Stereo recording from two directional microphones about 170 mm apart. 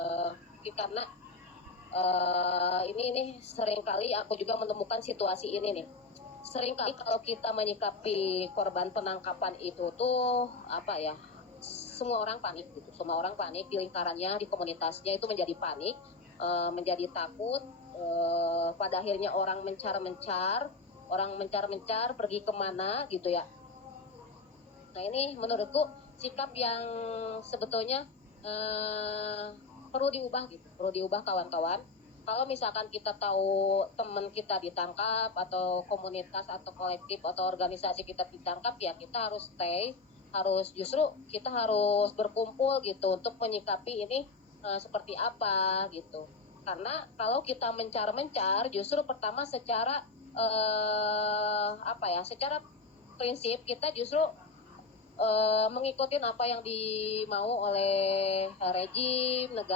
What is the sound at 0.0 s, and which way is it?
Radio, 35° left (ahead or behind).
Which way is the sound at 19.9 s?
35° left (ahead or behind).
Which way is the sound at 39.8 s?
35° left (ahead or behind).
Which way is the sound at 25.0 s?
35° left (ahead or behind).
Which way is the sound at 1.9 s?
35° left (ahead or behind).